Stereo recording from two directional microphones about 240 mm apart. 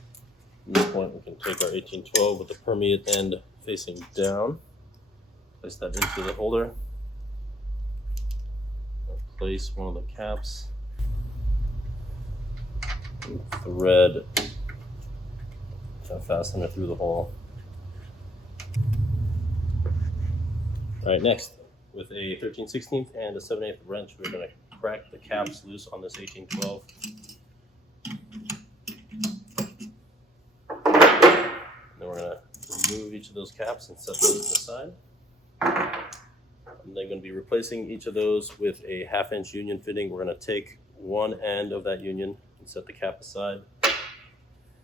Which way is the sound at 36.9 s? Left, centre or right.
Centre.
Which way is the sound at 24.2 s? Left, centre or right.
Centre.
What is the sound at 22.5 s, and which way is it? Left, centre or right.
Speech, centre.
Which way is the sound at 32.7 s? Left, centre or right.
Centre.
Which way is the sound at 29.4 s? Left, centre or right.
Centre.